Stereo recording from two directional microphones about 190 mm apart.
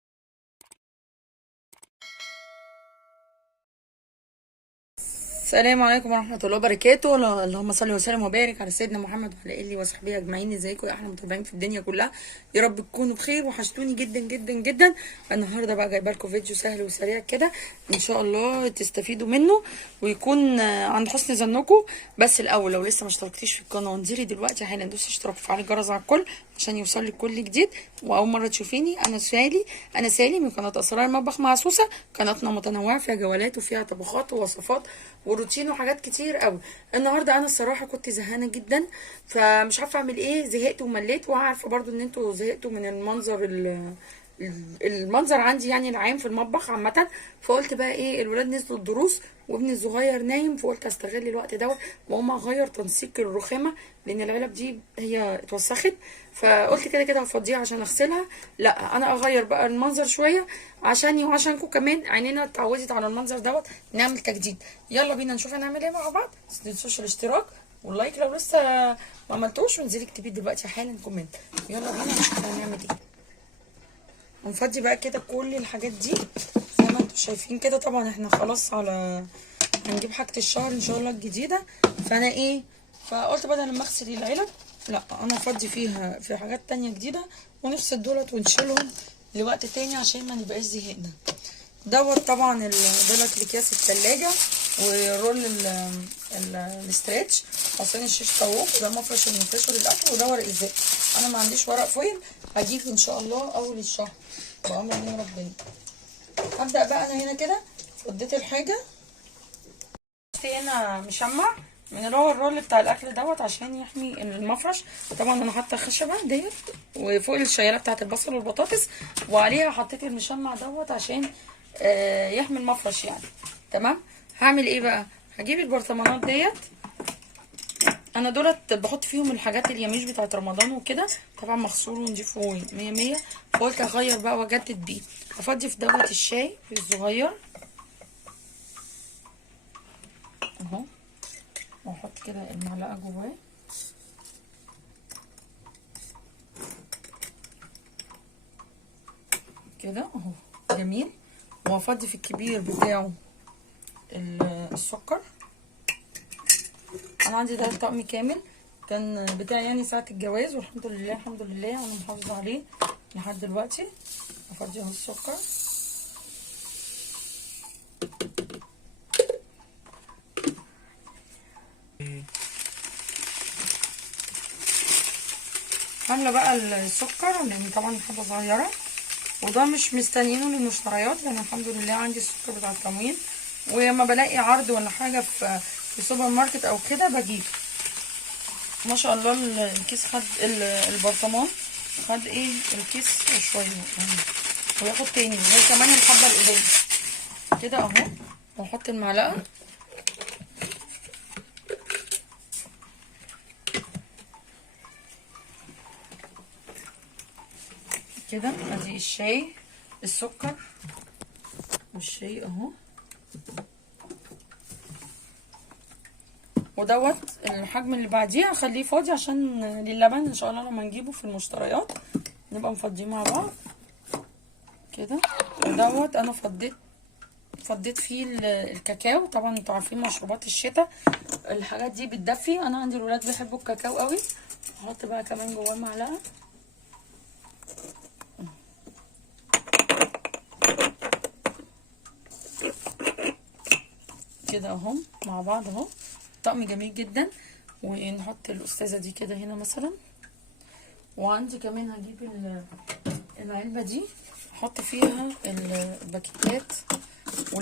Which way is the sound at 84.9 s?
50° right (ahead or behind).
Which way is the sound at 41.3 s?
55° right (ahead or behind).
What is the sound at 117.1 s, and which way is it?
Speech, 55° right (ahead or behind).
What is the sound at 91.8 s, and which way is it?
Speech, 45° right (ahead or behind).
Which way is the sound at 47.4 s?
45° right (ahead or behind).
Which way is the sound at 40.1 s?
75° right (ahead or behind).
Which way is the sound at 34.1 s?
45° right (ahead or behind).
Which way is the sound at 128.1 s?
45° right (ahead or behind).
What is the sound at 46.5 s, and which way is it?
Speech, 45° right (ahead or behind).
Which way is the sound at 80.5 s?
45° right (ahead or behind).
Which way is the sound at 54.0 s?
70° right (ahead or behind).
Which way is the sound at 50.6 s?
40° right (ahead or behind).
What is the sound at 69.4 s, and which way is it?
Speech, 50° right (ahead or behind).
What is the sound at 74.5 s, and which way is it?
Speech, 55° right (ahead or behind).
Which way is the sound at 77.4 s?
65° right (ahead or behind).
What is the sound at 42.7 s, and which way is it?
Speech, 50° right (ahead or behind).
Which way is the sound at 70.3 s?
50° right (ahead or behind).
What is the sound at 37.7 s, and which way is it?
A woman's voice, 80° right.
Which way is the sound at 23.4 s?
40° right (ahead or behind).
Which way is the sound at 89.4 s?
30° right (ahead or behind).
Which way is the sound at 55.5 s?
40° right (ahead or behind).